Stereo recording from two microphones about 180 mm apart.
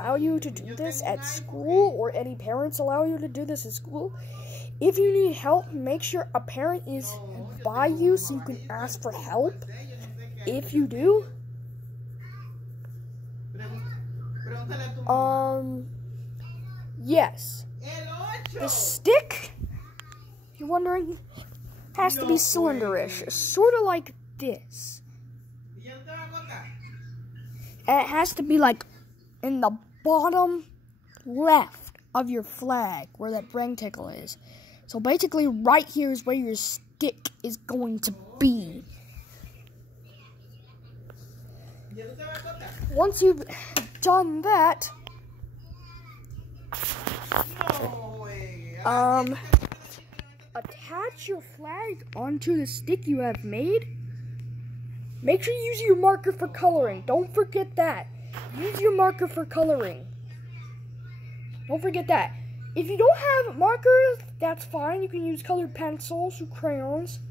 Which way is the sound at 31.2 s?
5° left (ahead or behind).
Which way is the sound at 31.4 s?
20° left (ahead or behind).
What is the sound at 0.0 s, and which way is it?
Speech, 15° left (ahead or behind).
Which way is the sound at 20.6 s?
5° right (ahead or behind).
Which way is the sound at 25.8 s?
65° right (ahead or behind).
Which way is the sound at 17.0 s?
Centre (ahead or behind).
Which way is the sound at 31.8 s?
5° left (ahead or behind).